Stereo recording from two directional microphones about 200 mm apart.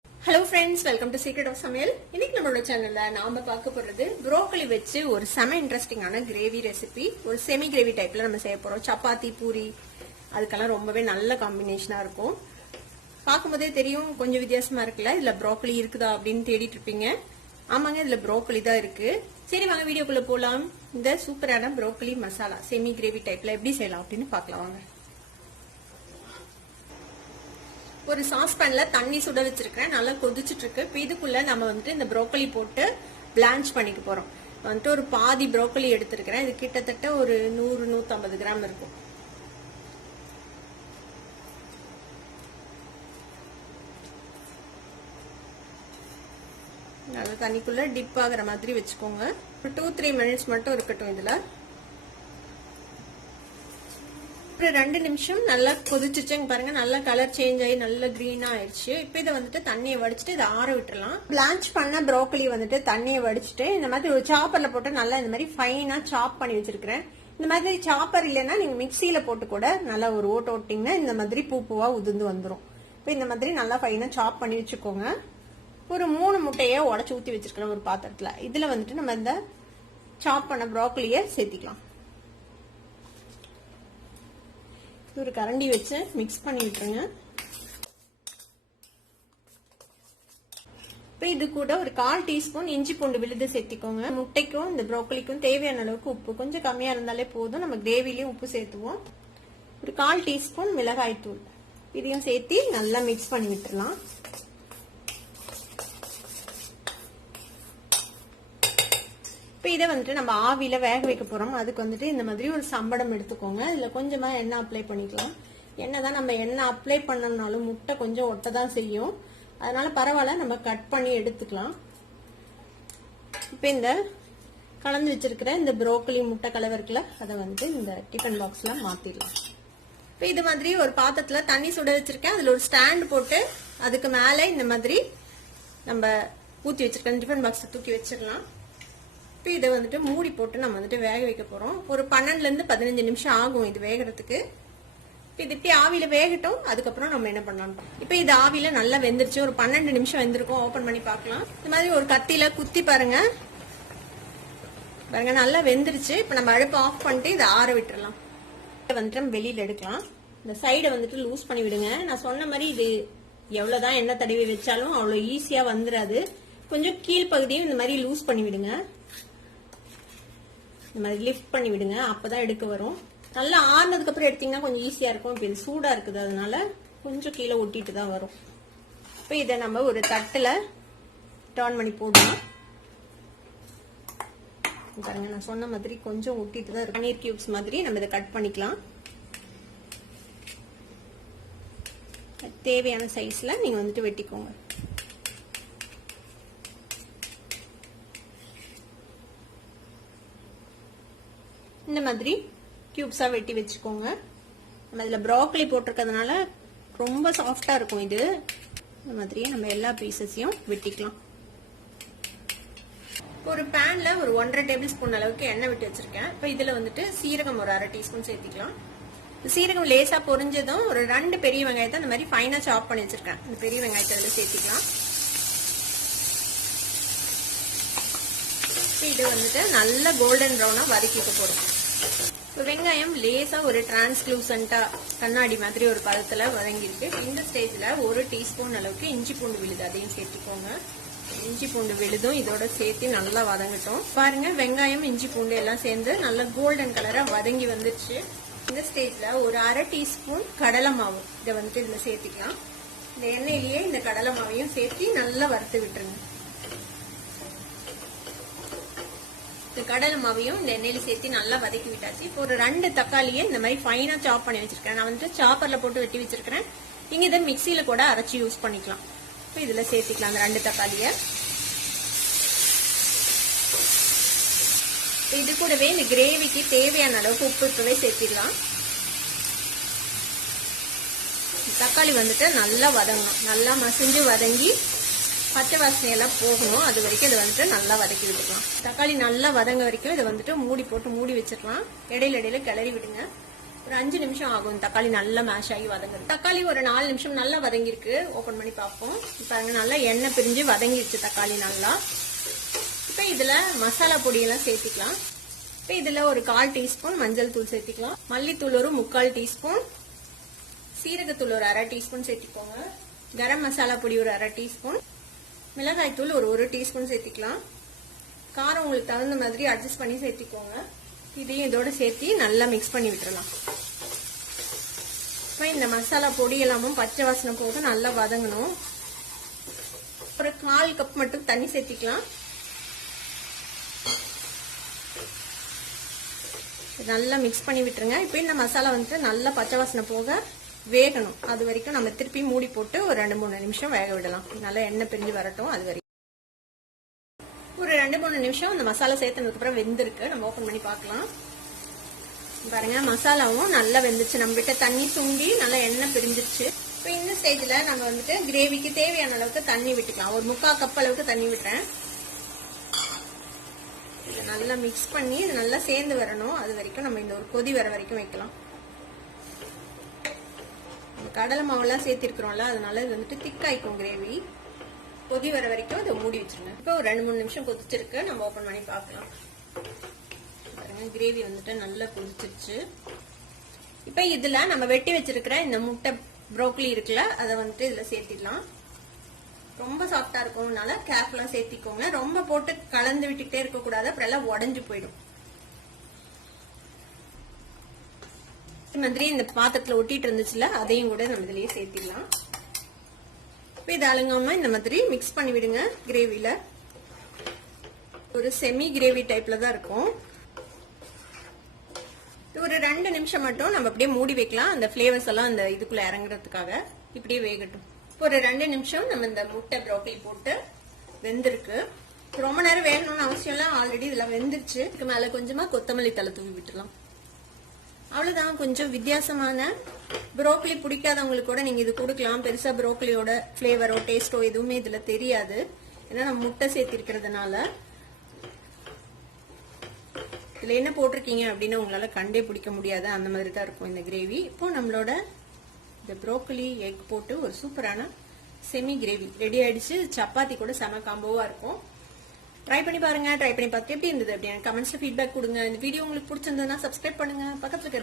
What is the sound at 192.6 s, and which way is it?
A woman's voice, 35° right (ahead or behind).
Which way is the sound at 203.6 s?
20° left (ahead or behind).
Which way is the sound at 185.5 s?
Centre (ahead or behind).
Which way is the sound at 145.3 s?
45° right (ahead or behind).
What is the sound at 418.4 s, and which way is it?
A woman's voice, 55° right (ahead or behind).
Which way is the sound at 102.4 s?
15° left (ahead or behind).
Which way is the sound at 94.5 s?
10° left (ahead or behind).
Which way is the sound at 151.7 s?
50° right (ahead or behind).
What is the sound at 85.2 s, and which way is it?
Speech, 10° left (ahead or behind).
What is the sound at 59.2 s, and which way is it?
A woman's voice, 50° right (ahead or behind).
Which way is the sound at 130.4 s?
50° right (ahead or behind).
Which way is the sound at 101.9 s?
10° right (ahead or behind).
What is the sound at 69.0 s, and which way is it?
A woman's voice, 10° right (ahead or behind).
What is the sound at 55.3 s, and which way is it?
A woman's voice, 50° right (ahead or behind).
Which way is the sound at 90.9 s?
10° right (ahead or behind).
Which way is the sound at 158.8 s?
Centre (ahead or behind).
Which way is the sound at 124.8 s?
10° left (ahead or behind).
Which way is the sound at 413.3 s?
50° right (ahead or behind).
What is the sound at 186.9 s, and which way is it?
A woman's voice, 35° right (ahead or behind).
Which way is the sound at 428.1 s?
55° right (ahead or behind).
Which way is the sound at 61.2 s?
15° right (ahead or behind).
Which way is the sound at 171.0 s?
30° left (ahead or behind).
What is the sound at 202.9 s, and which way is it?
A woman's voice, centre (ahead or behind).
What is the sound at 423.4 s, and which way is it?
A woman's voice, 50° right (ahead or behind).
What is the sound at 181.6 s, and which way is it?
A woman's voice, 10° left (ahead or behind).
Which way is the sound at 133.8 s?
50° right (ahead or behind).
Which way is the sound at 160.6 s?
25° left (ahead or behind).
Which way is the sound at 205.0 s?
30° right (ahead or behind).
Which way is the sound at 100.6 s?
10° left (ahead or behind).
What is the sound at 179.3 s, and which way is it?
Dishes, centre (ahead or behind).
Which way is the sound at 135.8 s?
55° right (ahead or behind).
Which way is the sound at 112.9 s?
25° left (ahead or behind).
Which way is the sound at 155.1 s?
50° right (ahead or behind).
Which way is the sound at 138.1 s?
60° right (ahead or behind).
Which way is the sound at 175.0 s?
30° left (ahead or behind).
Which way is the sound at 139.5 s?
55° right (ahead or behind).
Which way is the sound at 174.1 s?
15° left (ahead or behind).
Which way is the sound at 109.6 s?
Centre (ahead or behind).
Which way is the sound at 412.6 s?
60° right (ahead or behind).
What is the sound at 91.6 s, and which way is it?
A woman's voice, centre (ahead or behind).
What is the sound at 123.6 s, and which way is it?
Cutlery, centre (ahead or behind).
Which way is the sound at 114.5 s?
25° left (ahead or behind).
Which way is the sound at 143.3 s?
55° right (ahead or behind).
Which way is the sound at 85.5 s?
25° left (ahead or behind).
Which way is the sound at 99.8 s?
5° right (ahead or behind).